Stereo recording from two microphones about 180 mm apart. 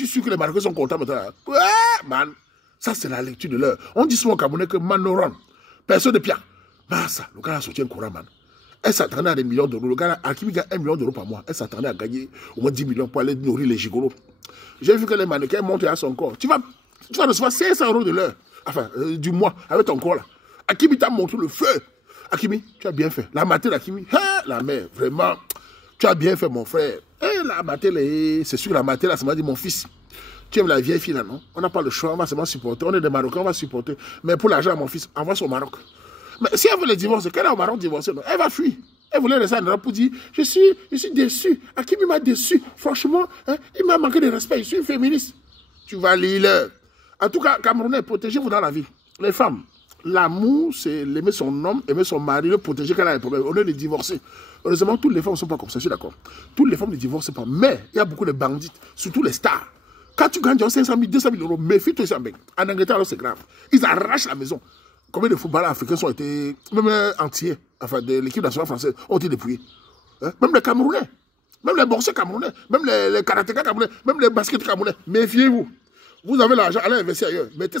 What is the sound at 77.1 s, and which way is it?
Speech, centre (ahead or behind).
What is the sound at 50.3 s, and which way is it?
Speech, centre (ahead or behind).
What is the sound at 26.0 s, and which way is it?
Speech, centre (ahead or behind).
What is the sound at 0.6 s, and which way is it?
Speech, centre (ahead or behind).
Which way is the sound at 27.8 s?
Centre (ahead or behind).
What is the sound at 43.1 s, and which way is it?
Speech, 30° right (ahead or behind).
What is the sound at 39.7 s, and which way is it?
Speech, 5° right (ahead or behind).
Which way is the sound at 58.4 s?
Centre (ahead or behind).